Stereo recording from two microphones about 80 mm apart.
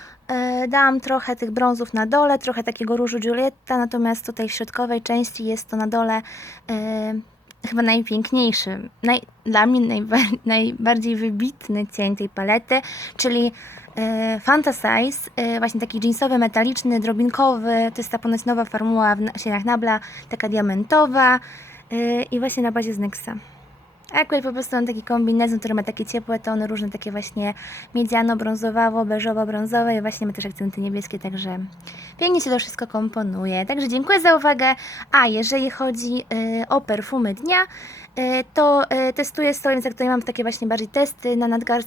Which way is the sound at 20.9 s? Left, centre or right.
Left.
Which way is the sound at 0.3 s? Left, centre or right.
Left.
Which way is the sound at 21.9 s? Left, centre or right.
Left.